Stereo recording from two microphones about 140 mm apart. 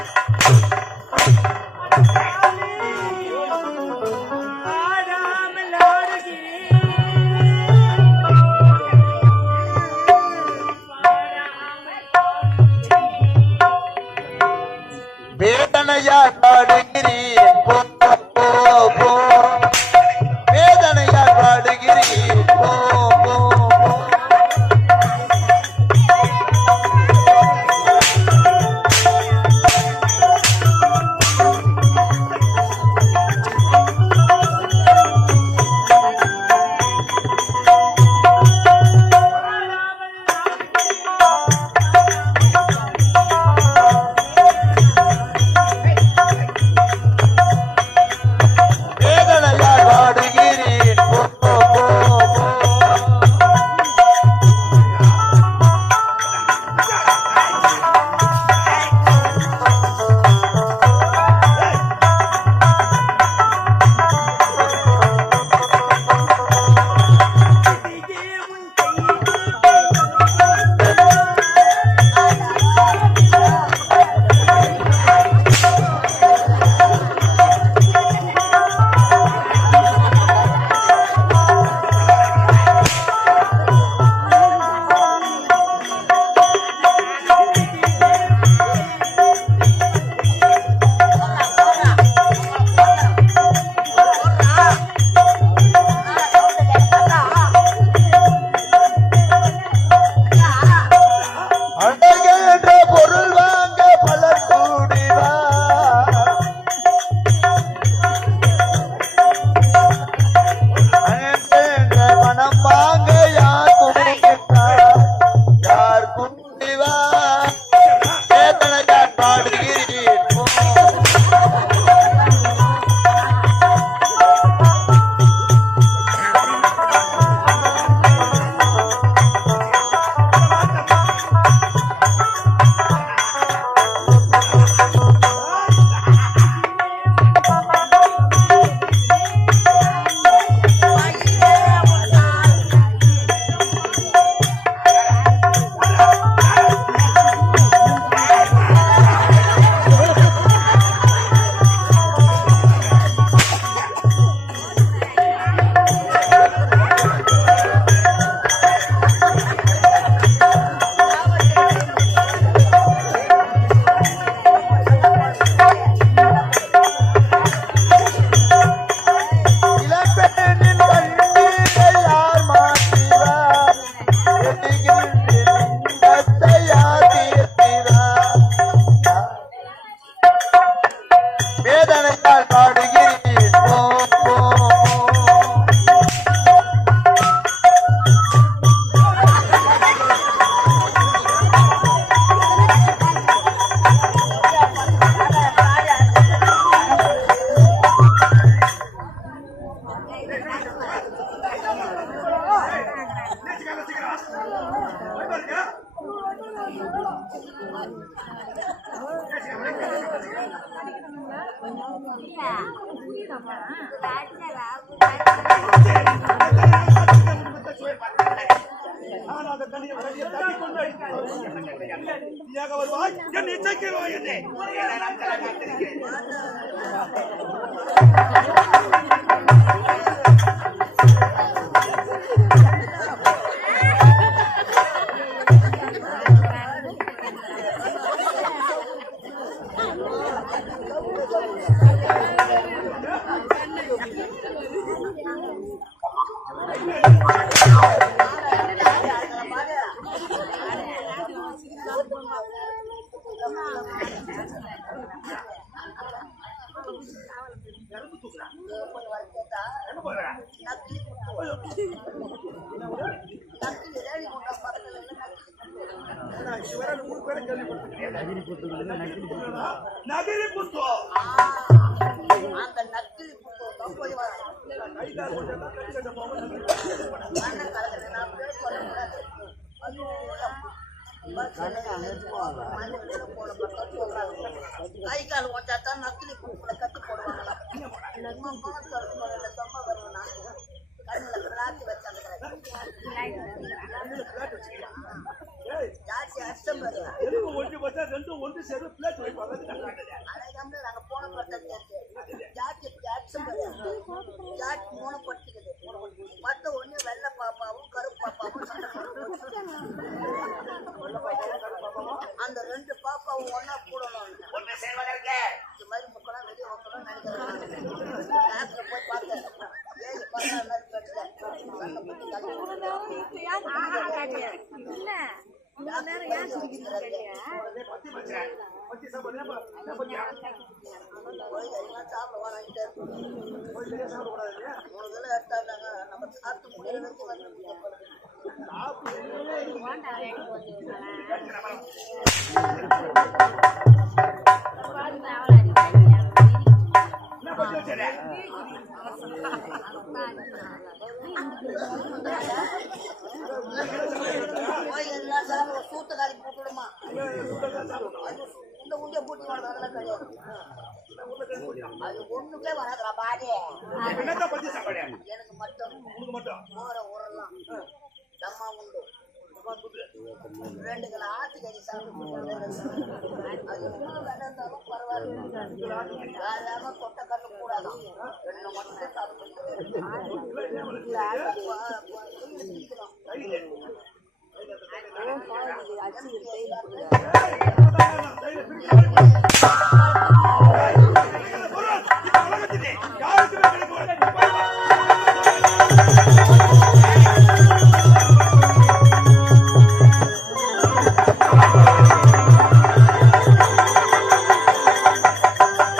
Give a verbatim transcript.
வேதனையா பாடுகிறீர் போ போ போ வேதனையா பாடுகிறீர் போ போ போ நகரி புத்தோ அந்த நக்கலி புத்தோ தப்போய் வர கைகால் போட்டா கைச்சட்ட போக அண்ணா கலக்கற நான் பேர் சொல்ல கூடாது ஐயோ பச்சனை போவாங்க மண்ணு போட பத்த சொல்றாங்க கைகால் போட்டா தான் நக்கலி புத்தோ கட்டி போடுவாங்க நம்ம பாத்து சொல்றத சும்மா வரணும் நான் கண்ணுல கிராச்சி வச்சாங்க கண்ணுல கிராச்சி வச்சாங்க ஏய் யாச்சி அஷ்டம் வர எதுக்கு ஒட்டி பச்சா ரெண்டு ஒன்று சேரு பிளேட் வைப்பாங்க அடங்கம்ல நாங்க போன பட்டது யாச்சி அஷ்டம் வர யாச்சி மூண பட்டிக்குது பத்த ஒண்ணு வெள்ளை பாப்பாவும் கருப்பு பாப்பாவும் சண்டை போடுறாங்க அந்த ரெண்டு பாப்பாவும் ஒண்ணா கூடணும் ஒண்ணு சேவலர்க இந்த மாதிரி முக்கலாம் வெளிய வரணும் நினைக்கிறாங்க நாக்குல போய் பார்த்தேன் ஏய் பாத்தா மாதிரி கட்டல இல்ல நான் நேரா ஏன் சிரிக்கிறீங்க பத்தி மச்சான் பத்தி சாப்பிடுறேன் நான் பத்தி போய் எல்லாம் சாப்பிட வாங்கிட்டு போய் சரியா சாப்பிட கூடாது உங்களுக்கு எடுத்தாங்க நம்ம சாப்பிட்டு முடியற வரைக்கும் வந்து சாப்பிடு வாண்டா ரெடி போடுங்க பாருங்க அவளை அடிங்க என்ன பத்தி வச்சறே எல்லாம் சாப்பிட சூத்தக்காரி போட்டுடுமா இந்த உண்டிய பூட்டி வரதெல்லாம் கிடையாது அது ஒண்ணுக்கே வராதுடா பாடி எனக்கு மட்டும் போற ஊரெல்லாம் தம்மா உண்டு ரெண்டு கிலோ ஆட்டுக்கறி சாப்பிட்டு அது இருந்தாலும் பரவாயில்ல அதாம கொட்டை கண்ணு கூடாது ரெண்டு மட்டும் சாப்பிட்டு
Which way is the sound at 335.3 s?
5° left (ahead or behind).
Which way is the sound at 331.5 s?
5° left (ahead or behind).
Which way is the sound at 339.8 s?
Centre (ahead or behind).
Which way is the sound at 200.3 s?
Centre (ahead or behind).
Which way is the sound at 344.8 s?
10° right (ahead or behind).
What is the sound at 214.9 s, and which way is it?
Music, centre (ahead or behind).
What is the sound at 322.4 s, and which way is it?
Chatter, 15° right (ahead or behind).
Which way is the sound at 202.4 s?
Centre (ahead or behind).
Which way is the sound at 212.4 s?
15° left (ahead or behind).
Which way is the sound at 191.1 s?
Centre (ahead or behind).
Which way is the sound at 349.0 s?
10° right (ahead or behind).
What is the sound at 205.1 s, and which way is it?
Music, centre (ahead or behind).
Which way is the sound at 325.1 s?
15° right (ahead or behind).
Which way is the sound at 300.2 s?
5° left (ahead or behind).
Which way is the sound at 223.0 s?
5° left (ahead or behind).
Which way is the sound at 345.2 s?
Centre (ahead or behind).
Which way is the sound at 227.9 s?
Centre (ahead or behind).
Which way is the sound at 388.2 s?
Centre (ahead or behind).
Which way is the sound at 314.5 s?
Centre (ahead or behind).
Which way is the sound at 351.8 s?
5° right (ahead or behind).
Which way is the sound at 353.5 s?
5° right (ahead or behind).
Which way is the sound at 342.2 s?
Centre (ahead or behind).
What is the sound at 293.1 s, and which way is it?
Speech, centre (ahead or behind).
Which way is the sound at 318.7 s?
20° right (ahead or behind).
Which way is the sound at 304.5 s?
5° left (ahead or behind).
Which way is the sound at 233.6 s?
65° right (ahead or behind).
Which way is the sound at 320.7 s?
5° left (ahead or behind).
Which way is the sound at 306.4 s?
5° left (ahead or behind).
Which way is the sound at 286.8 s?
10° left (ahead or behind).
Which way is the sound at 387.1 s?
Centre (ahead or behind).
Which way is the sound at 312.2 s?
5° left (ahead or behind).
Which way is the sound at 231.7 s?
Centre (ahead or behind).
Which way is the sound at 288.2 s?
10° left (ahead or behind).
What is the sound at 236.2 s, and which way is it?
Music, 5° left (ahead or behind).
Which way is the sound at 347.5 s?
Centre (ahead or behind).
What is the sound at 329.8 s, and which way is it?
Speech, centre (ahead or behind).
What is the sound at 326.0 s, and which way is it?
A woman's voice, 20° right (ahead or behind).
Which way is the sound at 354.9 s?
Centre (ahead or behind).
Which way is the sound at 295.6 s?
5° left (ahead or behind).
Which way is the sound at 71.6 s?
Centre (ahead or behind).